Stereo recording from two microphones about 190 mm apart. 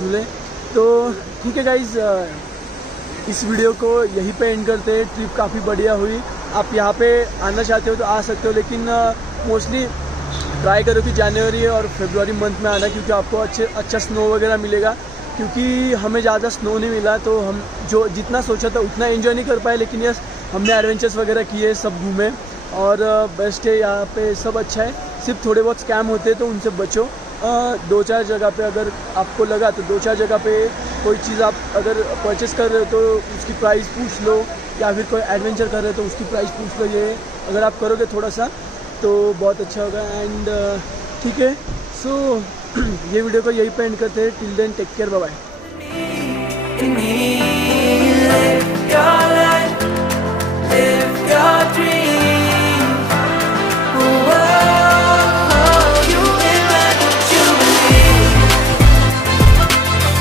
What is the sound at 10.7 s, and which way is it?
Speech, 15° right (ahead or behind).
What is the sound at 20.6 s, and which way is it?
Speech, 15° right (ahead or behind).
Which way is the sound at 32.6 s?
15° right (ahead or behind).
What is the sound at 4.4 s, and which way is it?
Speech, 20° right (ahead or behind).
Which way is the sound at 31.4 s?
20° right (ahead or behind).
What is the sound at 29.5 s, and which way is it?
Speech, 15° right (ahead or behind).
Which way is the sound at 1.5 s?
20° right (ahead or behind).